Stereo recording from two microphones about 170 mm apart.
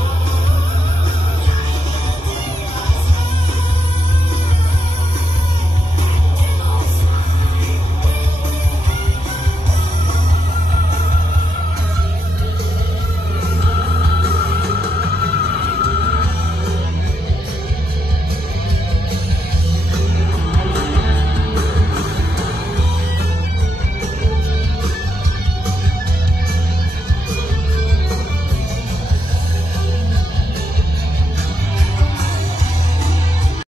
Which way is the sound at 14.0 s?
75° right (ahead or behind).